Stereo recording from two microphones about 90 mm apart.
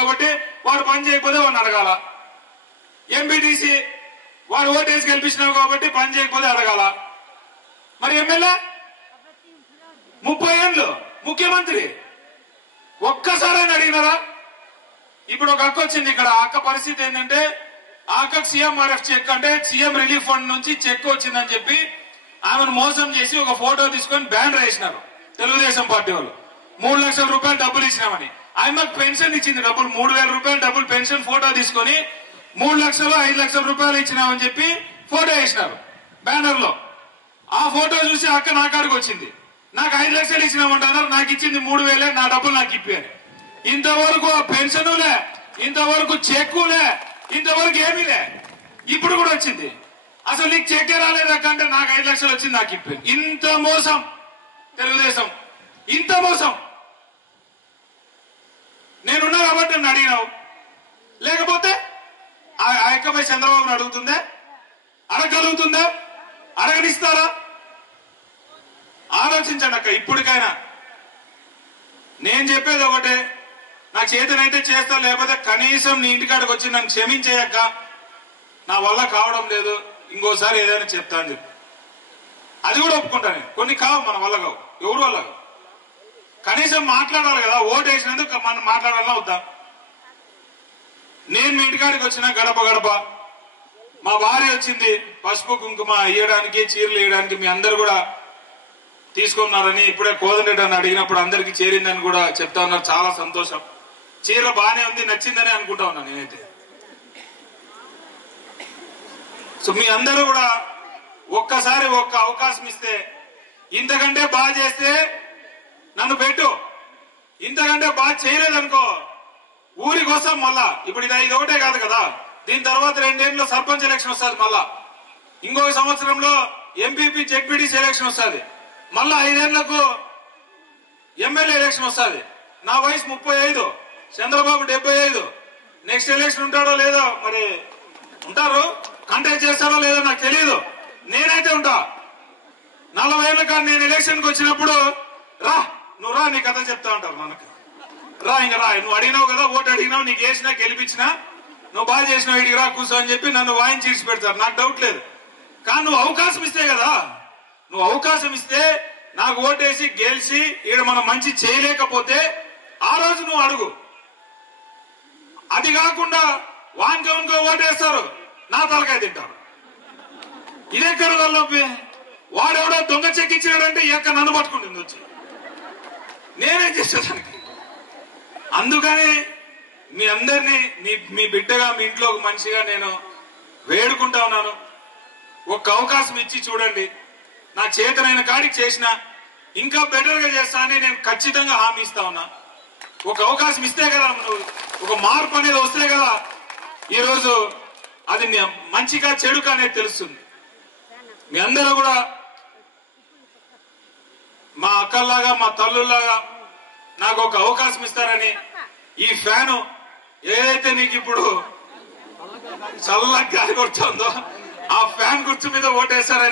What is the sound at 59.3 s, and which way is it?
Speech, 15° left (ahead or behind).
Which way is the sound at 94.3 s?
15° left (ahead or behind).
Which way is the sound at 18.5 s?
65° left (ahead or behind).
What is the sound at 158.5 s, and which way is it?
A man's voice, 65° left (ahead or behind).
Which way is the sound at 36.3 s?
15° left (ahead or behind).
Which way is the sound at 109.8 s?
65° left (ahead or behind).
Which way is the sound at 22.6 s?
65° left (ahead or behind).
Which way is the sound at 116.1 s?
60° left (ahead or behind).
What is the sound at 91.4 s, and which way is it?
A man's voice, 15° left (ahead or behind).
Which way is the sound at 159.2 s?
15° left (ahead or behind).